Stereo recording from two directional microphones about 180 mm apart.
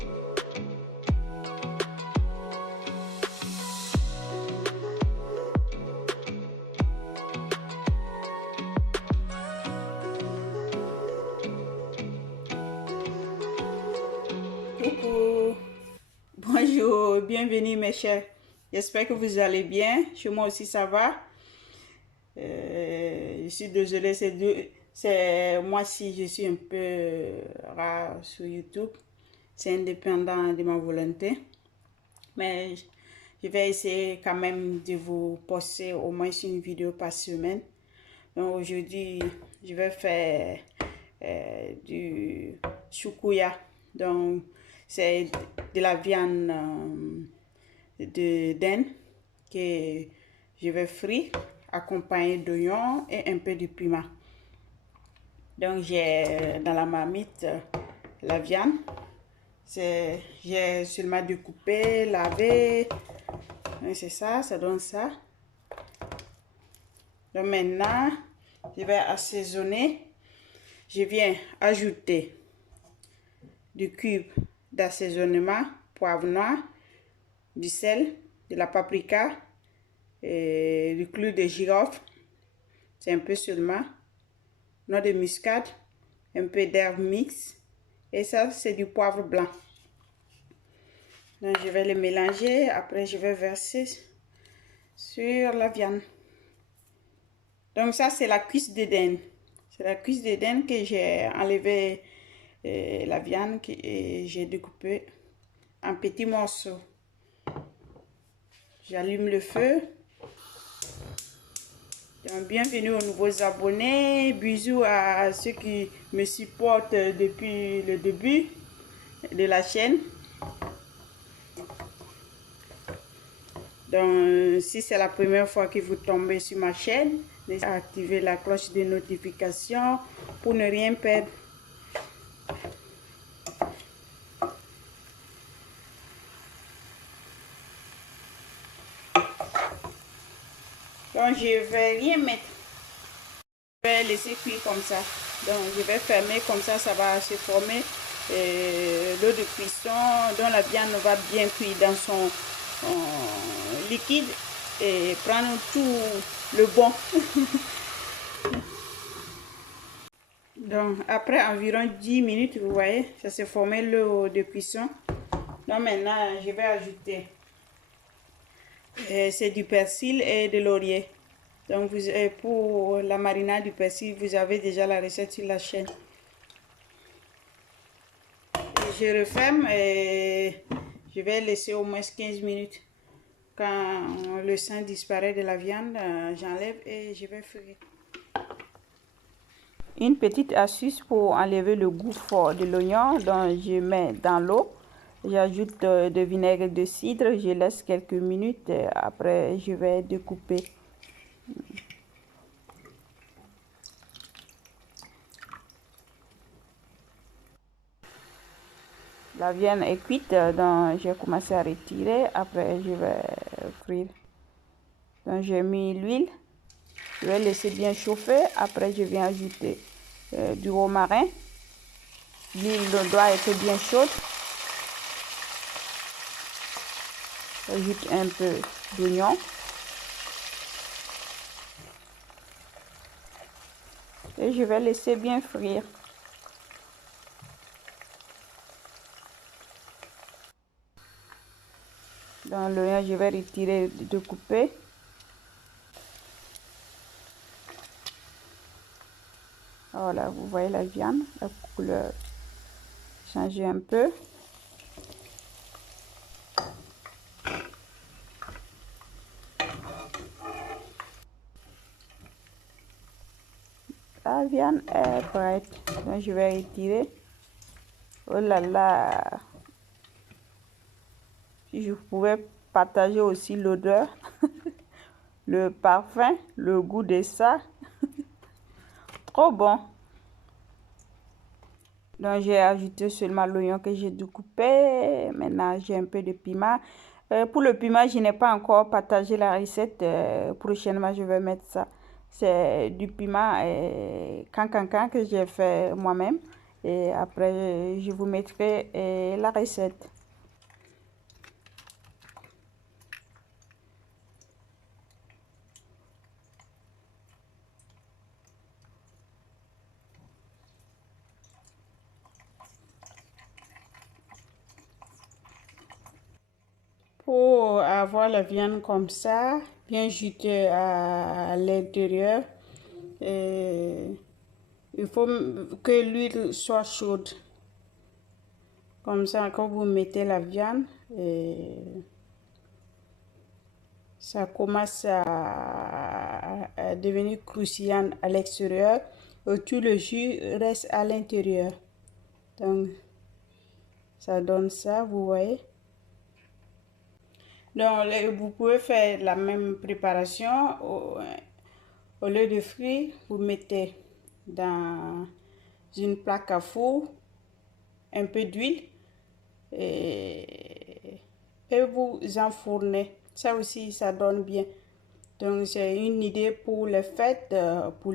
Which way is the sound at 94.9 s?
55° left (ahead or behind).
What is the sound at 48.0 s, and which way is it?
A woman's voice, 45° left (ahead or behind).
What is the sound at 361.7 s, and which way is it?
Speech, 25° left (ahead or behind).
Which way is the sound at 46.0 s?
45° left (ahead or behind).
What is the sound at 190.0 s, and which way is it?
Speech, 5° right (ahead or behind).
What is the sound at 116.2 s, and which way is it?
Speech, 45° left (ahead or behind).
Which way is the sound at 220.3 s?
5° right (ahead or behind).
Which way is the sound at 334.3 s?
25° left (ahead or behind).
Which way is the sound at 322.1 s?
30° left (ahead or behind).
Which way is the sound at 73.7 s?
50° left (ahead or behind).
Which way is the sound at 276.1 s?
5° right (ahead or behind).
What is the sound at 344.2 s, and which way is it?
A woman's voice, 25° left (ahead or behind).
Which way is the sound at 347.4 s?
35° left (ahead or behind).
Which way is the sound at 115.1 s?
50° left (ahead or behind).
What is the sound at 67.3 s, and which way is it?
Speech, 45° left (ahead or behind).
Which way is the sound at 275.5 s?
5° right (ahead or behind).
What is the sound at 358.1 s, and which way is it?
Speech, 30° left (ahead or behind).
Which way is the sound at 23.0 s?
35° left (ahead or behind).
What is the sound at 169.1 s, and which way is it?
Speech, 50° left (ahead or behind).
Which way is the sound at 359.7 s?
30° left (ahead or behind).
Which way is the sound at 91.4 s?
55° left (ahead or behind).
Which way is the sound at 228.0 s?
5° right (ahead or behind).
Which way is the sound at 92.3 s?
60° left (ahead or behind).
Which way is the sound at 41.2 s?
45° left (ahead or behind).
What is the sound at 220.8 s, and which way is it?
Frying, centre (ahead or behind).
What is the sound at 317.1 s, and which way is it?
Speech, 25° left (ahead or behind).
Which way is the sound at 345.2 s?
25° left (ahead or behind).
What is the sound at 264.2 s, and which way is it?
Speech, 5° right (ahead or behind).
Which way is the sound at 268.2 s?
5° right (ahead or behind).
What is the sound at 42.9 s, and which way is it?
Speech, 40° left (ahead or behind).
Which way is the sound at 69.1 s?
40° left (ahead or behind).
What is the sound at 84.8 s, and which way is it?
Speech, 45° left (ahead or behind).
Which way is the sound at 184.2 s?
45° left (ahead or behind).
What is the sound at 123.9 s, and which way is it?
Speech, 50° left (ahead or behind).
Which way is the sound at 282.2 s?
5° right (ahead or behind).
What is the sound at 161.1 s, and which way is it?
Speech, 50° left (ahead or behind).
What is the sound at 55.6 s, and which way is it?
Speech, 40° left (ahead or behind).